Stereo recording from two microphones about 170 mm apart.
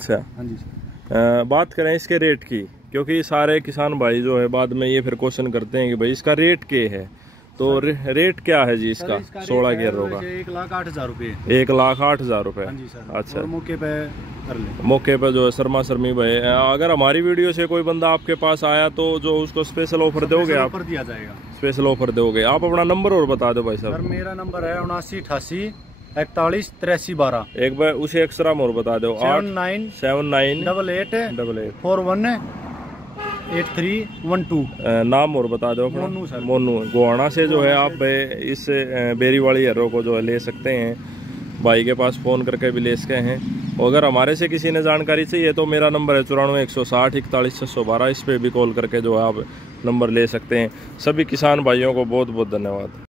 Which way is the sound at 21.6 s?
20° right (ahead or behind).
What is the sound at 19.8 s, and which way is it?
Speech, 20° right (ahead or behind).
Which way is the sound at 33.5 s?
10° right (ahead or behind).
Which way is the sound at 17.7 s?
20° right (ahead or behind).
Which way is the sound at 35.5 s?
10° right (ahead or behind).